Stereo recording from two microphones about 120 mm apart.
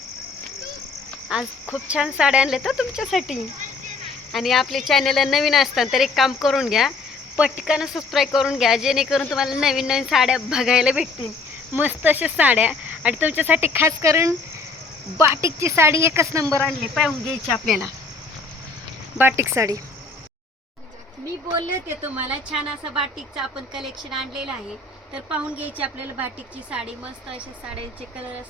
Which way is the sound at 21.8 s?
15° right (ahead or behind).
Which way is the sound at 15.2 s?
25° right (ahead or behind).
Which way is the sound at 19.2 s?
25° right (ahead or behind).